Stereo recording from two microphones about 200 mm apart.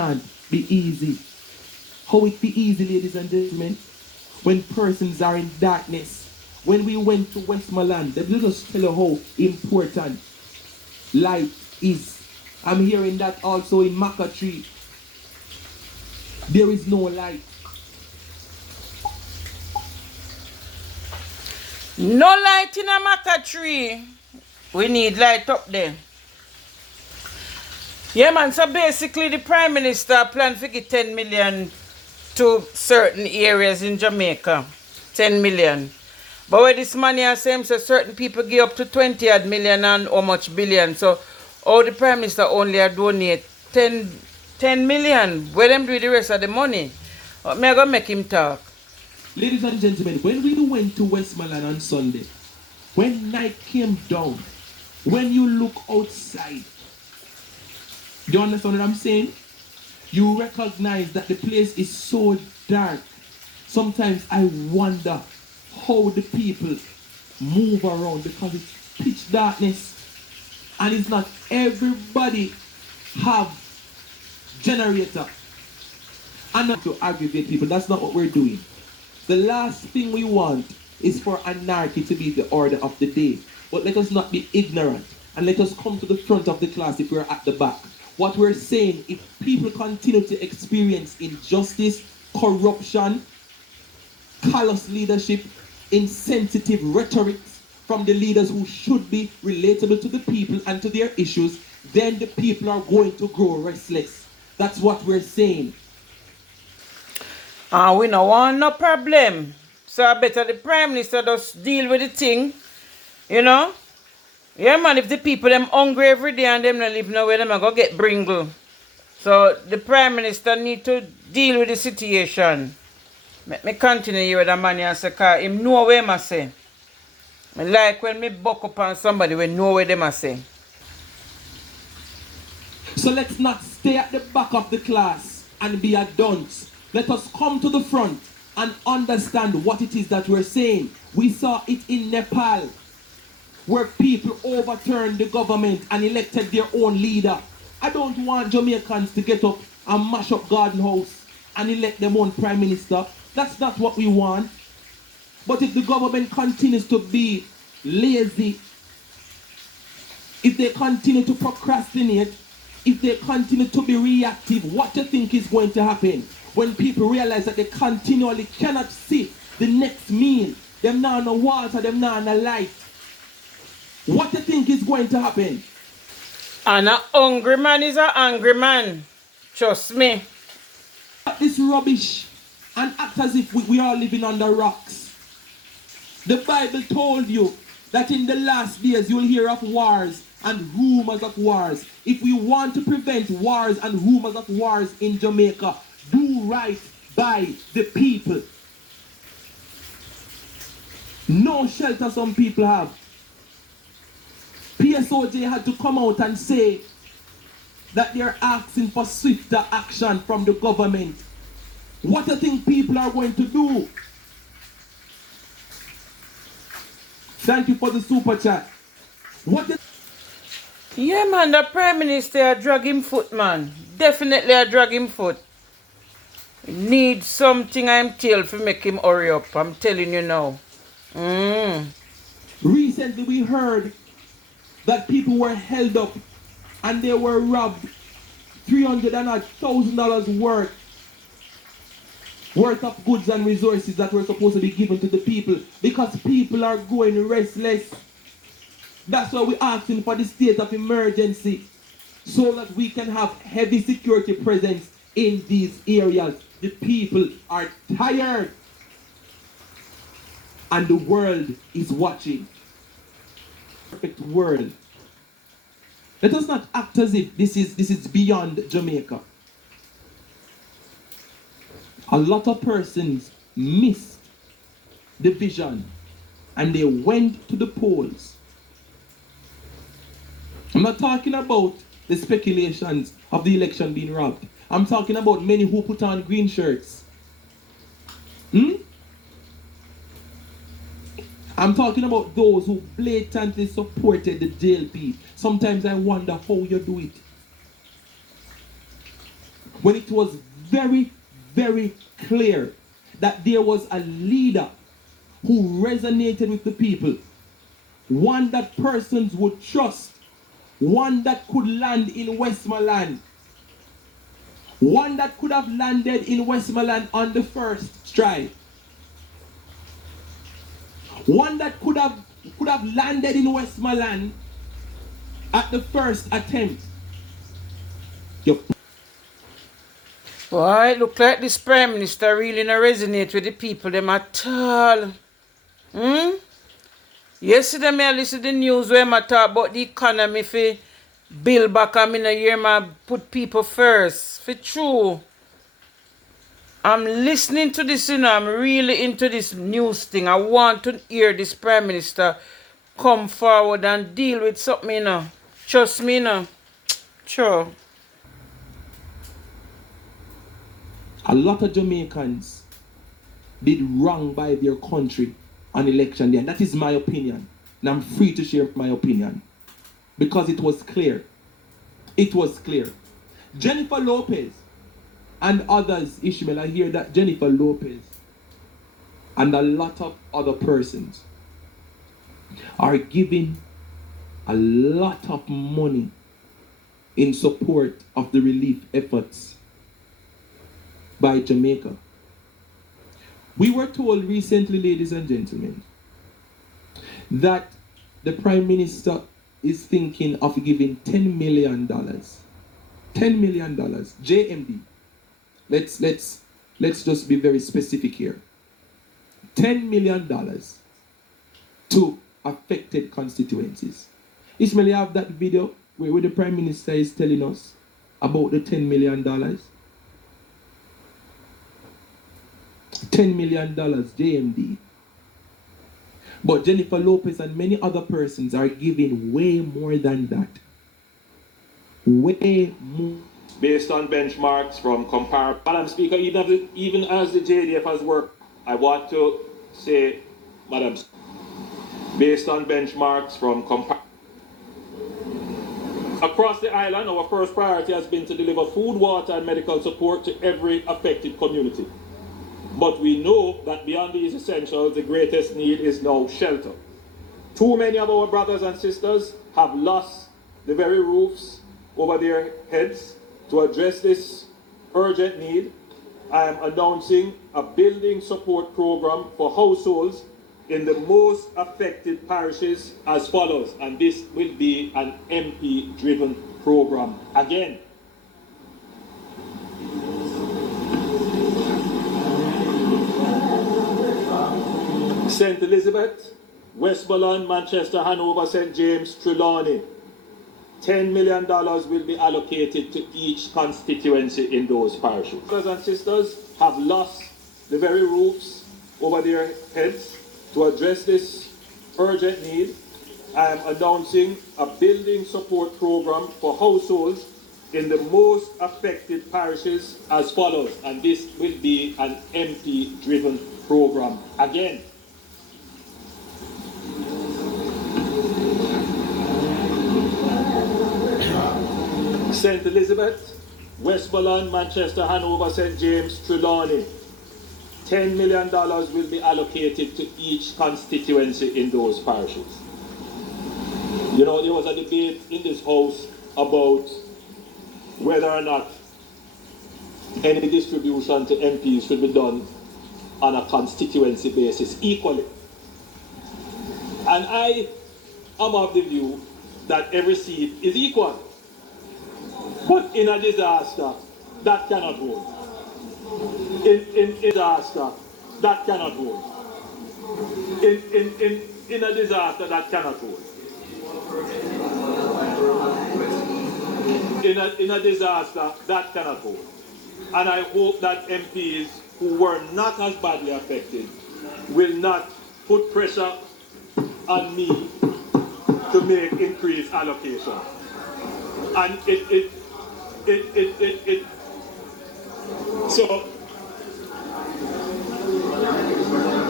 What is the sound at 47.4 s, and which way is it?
Speech, 5° right (ahead or behind).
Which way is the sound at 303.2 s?
50° left (ahead or behind).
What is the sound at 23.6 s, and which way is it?
Speech, 5° right (ahead or behind).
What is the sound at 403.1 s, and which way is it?
Speech, 55° left (ahead or behind).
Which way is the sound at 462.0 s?
50° left (ahead or behind).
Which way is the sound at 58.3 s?
45° left (ahead or behind).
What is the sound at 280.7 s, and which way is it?
Speech, 55° left (ahead or behind).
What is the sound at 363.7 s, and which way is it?
A man's voice, 55° left (ahead or behind).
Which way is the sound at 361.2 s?
50° left (ahead or behind).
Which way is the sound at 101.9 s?
50° left (ahead or behind).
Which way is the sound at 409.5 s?
55° left (ahead or behind).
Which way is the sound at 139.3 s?
50° left (ahead or behind).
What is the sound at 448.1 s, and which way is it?
Speech, 50° left (ahead or behind).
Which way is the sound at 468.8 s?
45° left (ahead or behind).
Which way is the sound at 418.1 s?
55° left (ahead or behind).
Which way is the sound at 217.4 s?
40° left (ahead or behind).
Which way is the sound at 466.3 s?
45° left (ahead or behind).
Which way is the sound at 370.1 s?
55° left (ahead or behind).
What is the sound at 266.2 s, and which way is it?
Speech, 50° left (ahead or behind).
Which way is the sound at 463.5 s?
50° left (ahead or behind).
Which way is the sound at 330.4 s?
5° right (ahead or behind).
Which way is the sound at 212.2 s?
50° left (ahead or behind).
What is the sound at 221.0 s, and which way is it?
Speech, 10° right (ahead or behind).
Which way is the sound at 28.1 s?
5° right (ahead or behind).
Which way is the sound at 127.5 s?
5° right (ahead or behind).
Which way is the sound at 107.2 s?
10° right (ahead or behind).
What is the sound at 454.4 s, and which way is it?
Speech, 50° left (ahead or behind).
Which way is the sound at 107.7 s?
10° right (ahead or behind).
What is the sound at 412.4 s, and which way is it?
Speech, 55° left (ahead or behind).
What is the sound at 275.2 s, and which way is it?
Speech, 55° left (ahead or behind).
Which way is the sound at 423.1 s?
55° left (ahead or behind).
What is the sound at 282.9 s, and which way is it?
Speech, 55° left (ahead or behind).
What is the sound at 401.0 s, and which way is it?
Speech, 55° left (ahead or behind).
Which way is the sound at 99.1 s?
55° left (ahead or behind).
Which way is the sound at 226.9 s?
10° right (ahead or behind).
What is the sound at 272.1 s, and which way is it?
Speech, 50° left (ahead or behind).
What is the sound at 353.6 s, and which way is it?
Speech, 5° right (ahead or behind).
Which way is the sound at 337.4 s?
Centre (ahead or behind).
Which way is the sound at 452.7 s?
50° left (ahead or behind).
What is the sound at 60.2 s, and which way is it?
Speech, 45° left (ahead or behind).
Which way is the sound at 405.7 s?
55° left (ahead or behind).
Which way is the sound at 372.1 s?
50° left (ahead or behind).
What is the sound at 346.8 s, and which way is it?
Speech, 5° right (ahead or behind).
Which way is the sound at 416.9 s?
55° left (ahead or behind).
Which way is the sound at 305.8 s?
50° left (ahead or behind).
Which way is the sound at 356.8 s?
10° right (ahead or behind).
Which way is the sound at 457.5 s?
45° left (ahead or behind).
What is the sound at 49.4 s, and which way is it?
Speech, 45° left (ahead or behind).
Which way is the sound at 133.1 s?
50° left (ahead or behind).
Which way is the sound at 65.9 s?
45° left (ahead or behind).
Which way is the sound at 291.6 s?
55° left (ahead or behind).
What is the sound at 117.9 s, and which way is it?
Speech, 5° right (ahead or behind).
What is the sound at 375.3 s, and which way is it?
A man's voice, 55° left (ahead or behind).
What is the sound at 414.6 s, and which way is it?
Speech, 55° left (ahead or behind).